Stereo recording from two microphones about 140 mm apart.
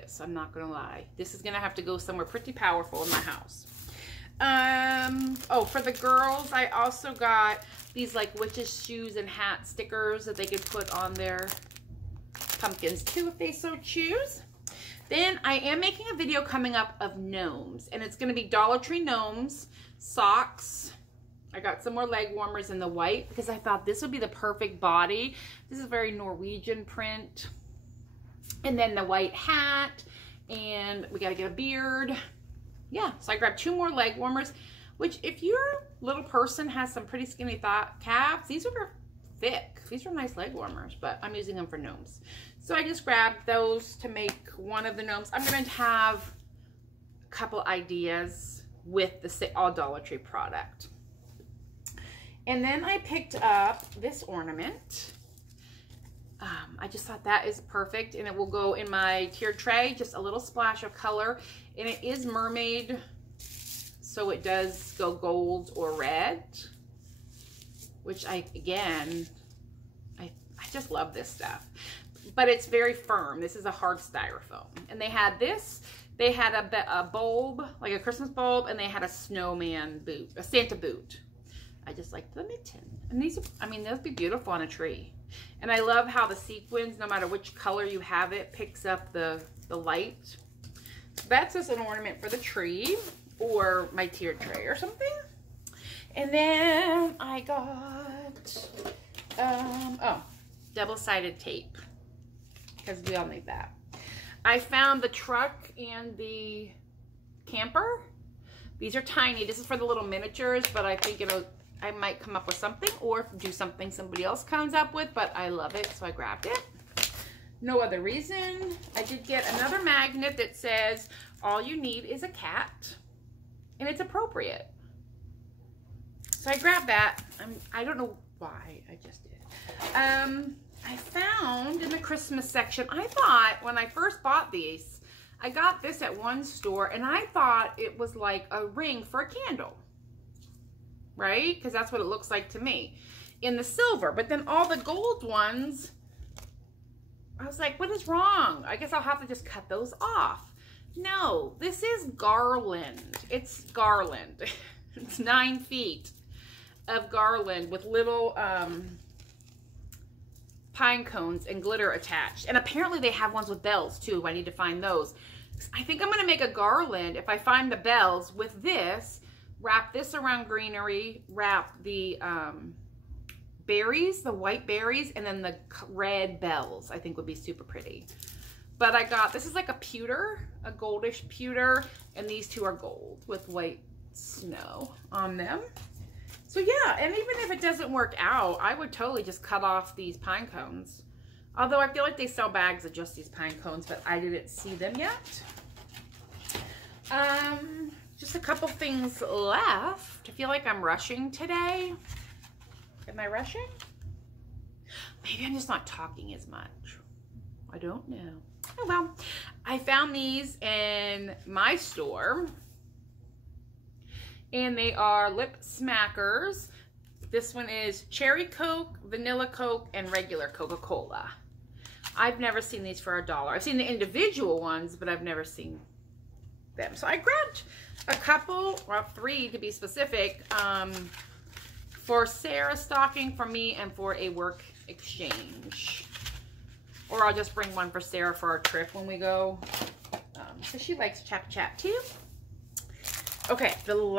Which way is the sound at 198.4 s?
5° right (ahead or behind).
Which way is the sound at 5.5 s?
5° right (ahead or behind).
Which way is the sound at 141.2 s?
15° right (ahead or behind).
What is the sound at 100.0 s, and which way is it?
Speech, 20° right (ahead or behind).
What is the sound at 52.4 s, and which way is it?
Speech, 20° right (ahead or behind).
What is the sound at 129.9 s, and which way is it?
A woman's voice, 20° right (ahead or behind).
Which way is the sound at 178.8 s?
10° right (ahead or behind).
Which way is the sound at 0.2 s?
Centre (ahead or behind).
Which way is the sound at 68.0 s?
5° right (ahead or behind).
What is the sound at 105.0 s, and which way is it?
A woman's voice, 10° left (ahead or behind).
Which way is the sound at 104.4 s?
5° right (ahead or behind).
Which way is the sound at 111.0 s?
10° right (ahead or behind).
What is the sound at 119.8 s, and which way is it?
A woman's voice, 10° right (ahead or behind).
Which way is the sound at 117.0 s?
15° left (ahead or behind).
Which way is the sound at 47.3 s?
5° right (ahead or behind).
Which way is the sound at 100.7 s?
Centre (ahead or behind).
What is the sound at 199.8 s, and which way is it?
A woman's voice, 5° right (ahead or behind).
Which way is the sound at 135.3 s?
15° right (ahead or behind).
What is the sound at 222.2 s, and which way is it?
A woman's voice, 10° left (ahead or behind).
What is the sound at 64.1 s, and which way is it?
A woman's voice, 5° right (ahead or behind).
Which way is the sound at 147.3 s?
10° left (ahead or behind).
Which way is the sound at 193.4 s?
20° right (ahead or behind).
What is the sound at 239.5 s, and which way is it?
Chopping, 50° right (ahead or behind).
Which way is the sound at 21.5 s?
10° right (ahead or behind).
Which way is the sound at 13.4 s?
15° right (ahead or behind).